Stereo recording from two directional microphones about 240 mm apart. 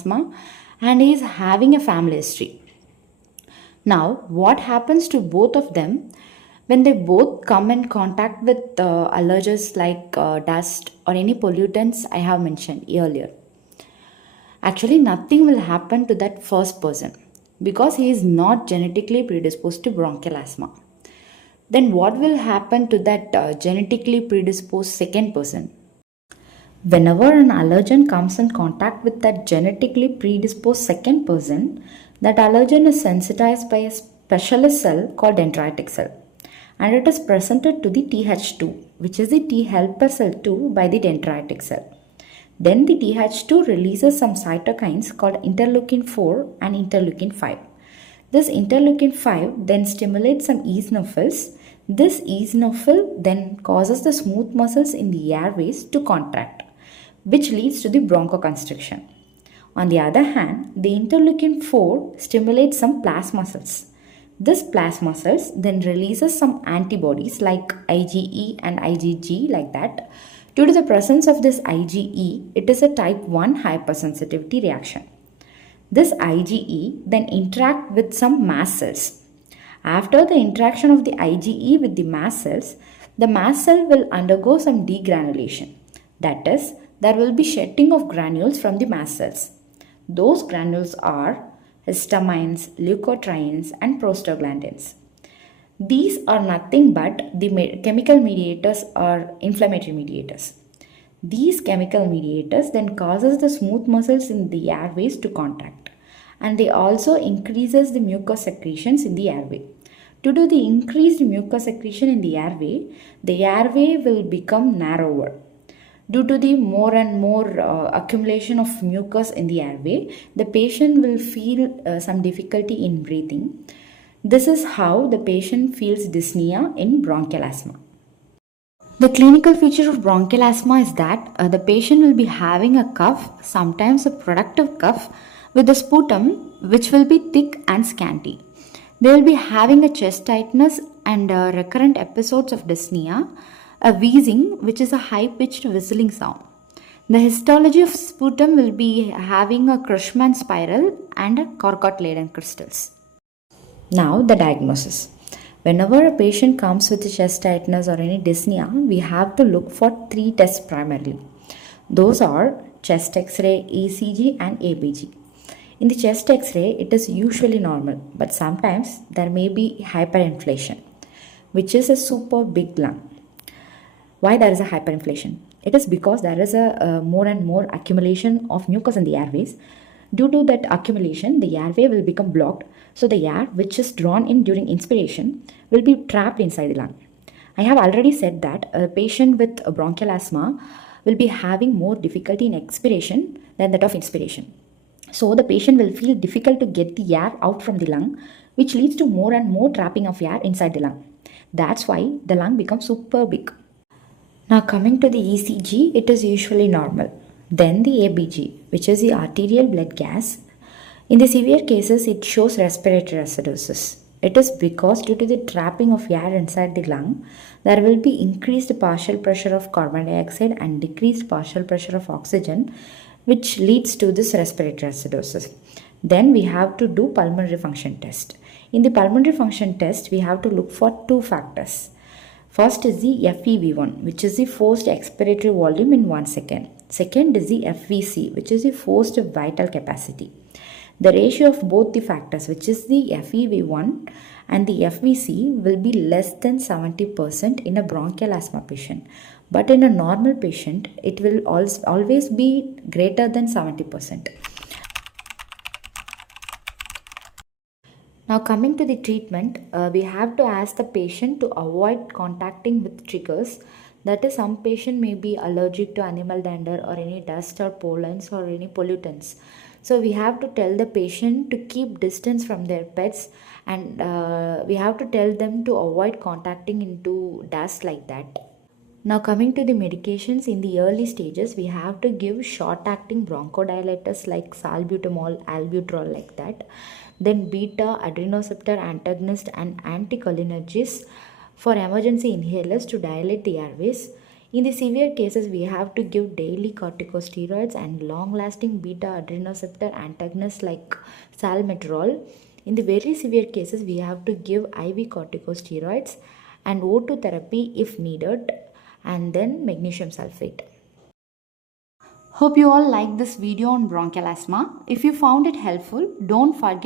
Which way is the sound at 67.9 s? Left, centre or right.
Right.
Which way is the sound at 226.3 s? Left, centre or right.
Right.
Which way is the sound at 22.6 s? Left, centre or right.
Right.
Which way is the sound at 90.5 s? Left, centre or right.
Right.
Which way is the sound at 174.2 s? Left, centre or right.
Right.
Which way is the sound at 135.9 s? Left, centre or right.
Right.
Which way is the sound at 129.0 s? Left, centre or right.
Right.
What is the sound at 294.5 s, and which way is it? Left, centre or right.
A woman's voice, right.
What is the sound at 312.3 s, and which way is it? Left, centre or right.
A woman's voice, right.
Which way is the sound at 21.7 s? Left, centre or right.
Right.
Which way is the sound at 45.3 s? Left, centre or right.
Right.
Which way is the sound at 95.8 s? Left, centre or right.
Right.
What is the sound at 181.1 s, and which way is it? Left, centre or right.
A woman's voice, right.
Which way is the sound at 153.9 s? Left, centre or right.
Right.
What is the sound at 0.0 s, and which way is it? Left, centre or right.
Speech, right.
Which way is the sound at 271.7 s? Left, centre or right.
Right.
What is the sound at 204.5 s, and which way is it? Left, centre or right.
Speech, right.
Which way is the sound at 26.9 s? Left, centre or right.
Right.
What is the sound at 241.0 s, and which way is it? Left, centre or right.
A woman's voice, right.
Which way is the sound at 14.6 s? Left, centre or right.
Right.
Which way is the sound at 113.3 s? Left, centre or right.
Right.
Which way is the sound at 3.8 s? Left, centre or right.
Right.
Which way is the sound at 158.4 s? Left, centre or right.
Right.